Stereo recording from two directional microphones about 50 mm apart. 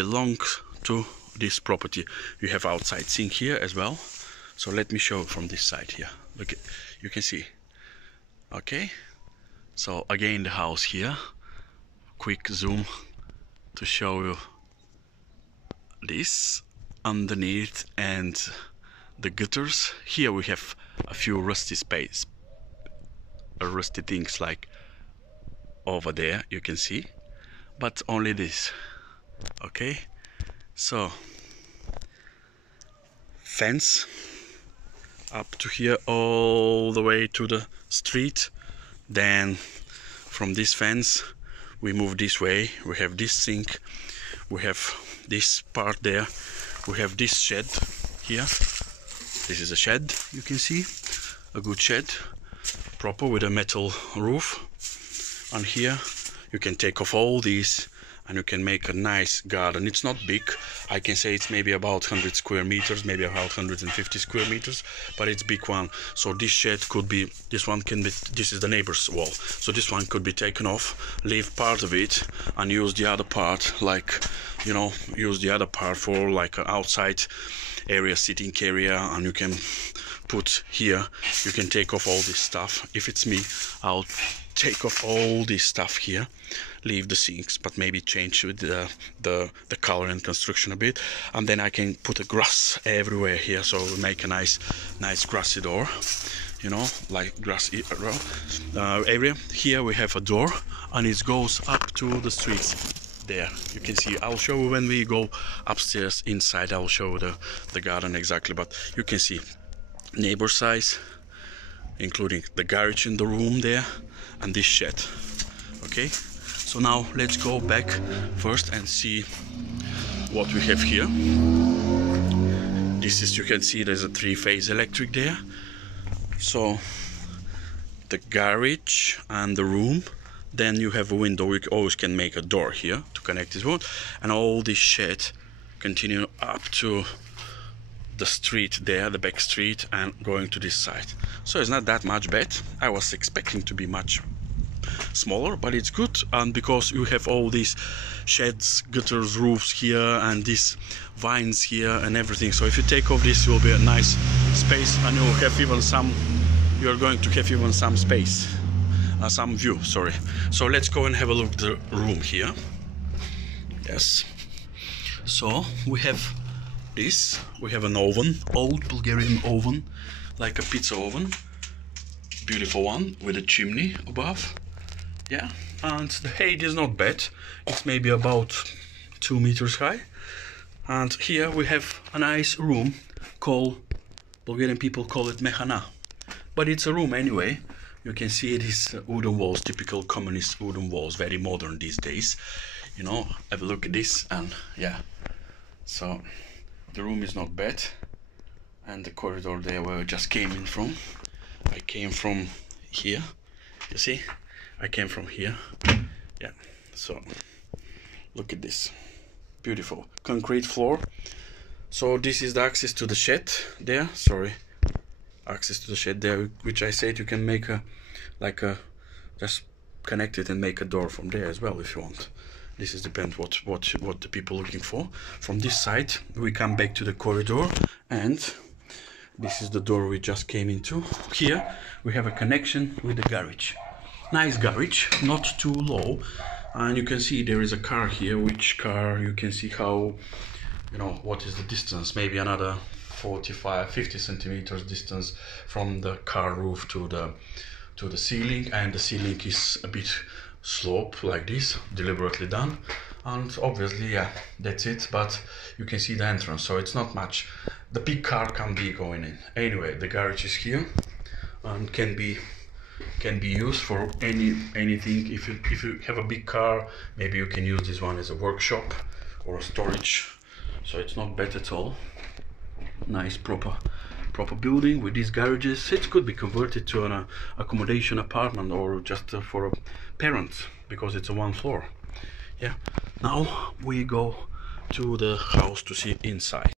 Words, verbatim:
belongs to this property. You have outside sink here as well. So let me show from this side here. Look, you can see. Okay. So again, the house here. Quick zoom to show you this underneath and the gutters. Here we have a few rusty space, uh, rusty things like over there, you can see, but only this. Okay, so fence up to here all the way to the street. Then from this fence we move this way. We have this sink, we have this part there, we have this shed here. This is a shed, you can see, a good shed, proper with a metal roof. And here you can take off all these and you can make a nice garden. It's not big, I can say it's maybe about one hundred square meters, maybe about one hundred fifty square meters, but it's big one. So this shed could be, this one can be, this is the neighbor's wall, so this one could be taken off, leave part of it and use the other part, like, you know, use the other part for like an outside area, sitting area. And you can put here, you can take off all this stuff. If it's me, I'll take off all this stuff here, leave the sinks, but maybe change with the, the the color and construction a bit, and then I can put a grass everywhere here, so we make a nice nice grassy door, you know, like grassy uh, area. Here we have a door and it goes up to the streets there, you can see. I'll show you when we go upstairs inside, I'll show the the garden exactly, but you can see neighbor size, including the garage in the room there and this shed. Okay, so now let's go back first and see what we have here. This is, you can see there's a three-phase electric there. So the garage and the room, then you have a window. You always can make a door here to connect this one, and all this shed continue up to the street there, the back street, and going to this side. So it's not that much bad. I was expecting to be much smaller, but it's good. And because you have all these sheds, gutters, roofs here, and these vines here and everything, so if you take off this, it will be a nice space, and you'll have even some you're going to have even some space, uh, some view, sorry. So let's go and have a look at the room here. Yes, so we have this, we have an oven, old Bulgarian oven, like a pizza oven, beautiful one with a chimney above. Yeah, and the height is not bad, it's maybe about two meters high. And here we have a nice room called, Bulgarian people call it mehana, but it's a room anyway. You can see these wooden walls, typical communist wooden walls, very modern these days, you know. Have a look at this, and yeah, so the room is not bad. And the corridor there where I just came in from, I came from here, you see, I came from here. Yeah, so look at this, beautiful concrete floor. So this is the access to the shed there, sorry, access to the shed there, which I said you can make a, like a, just connect it and make a door from there as well if you want. This is depends what what what the people are looking for. From this side we come back to the corridor, and this is the door we just came into. Here we have a connection with the garage. Nice garage, not too low, and you can see there is a car here. Which car? You can see how, you know, what is the distance, maybe another forty-five fifty centimeters distance from the car roof to the to the ceiling, and the ceiling is a bit slope like this, deliberately done. And obviously, yeah, that's it, but you can see the entrance, so it's not much. The big car can be going in. Anyway, the garage is here and can be can be used for any anything. If you if you have a big car, maybe you can use this one as a workshop or a storage, so it's not bad at all. Nice proper proper building with these garages. It could be converted to an uh, accommodation apartment, or just uh, for a parent, because it's a one floor. Yeah, now we go to the house to see inside.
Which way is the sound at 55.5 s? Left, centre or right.
Right.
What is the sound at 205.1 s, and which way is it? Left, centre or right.
Speech, right.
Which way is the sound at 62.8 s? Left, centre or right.
Right.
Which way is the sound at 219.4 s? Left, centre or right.
Right.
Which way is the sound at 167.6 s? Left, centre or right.
Right.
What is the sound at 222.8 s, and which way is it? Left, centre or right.
Speech, right.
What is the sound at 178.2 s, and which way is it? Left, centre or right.
Speech, centre.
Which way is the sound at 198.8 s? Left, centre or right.
Right.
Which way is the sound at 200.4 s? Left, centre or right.
Right.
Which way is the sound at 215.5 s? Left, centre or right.
Right.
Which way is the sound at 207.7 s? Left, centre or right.
Right.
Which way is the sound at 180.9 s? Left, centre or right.
Centre.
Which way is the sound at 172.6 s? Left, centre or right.
Left.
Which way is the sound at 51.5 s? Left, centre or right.
Right.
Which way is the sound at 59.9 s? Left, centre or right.
Right.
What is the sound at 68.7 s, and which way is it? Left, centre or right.
Speech, right.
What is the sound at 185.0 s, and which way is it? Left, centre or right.
Speech, right.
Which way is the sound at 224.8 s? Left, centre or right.
Right.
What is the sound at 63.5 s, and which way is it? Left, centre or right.
Speech, right.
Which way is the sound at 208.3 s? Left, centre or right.
Right.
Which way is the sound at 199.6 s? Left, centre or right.
Right.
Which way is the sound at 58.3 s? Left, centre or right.
Right.